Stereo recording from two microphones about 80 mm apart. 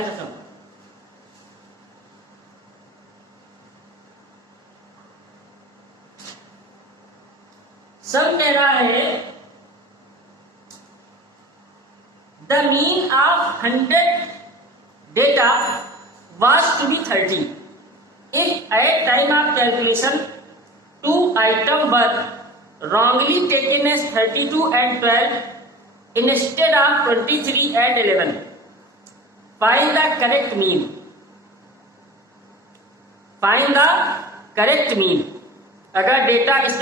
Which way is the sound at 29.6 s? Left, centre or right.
Right.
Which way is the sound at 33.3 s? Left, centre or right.
Right.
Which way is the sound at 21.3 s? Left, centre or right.
Right.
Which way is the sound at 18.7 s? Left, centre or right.
Right.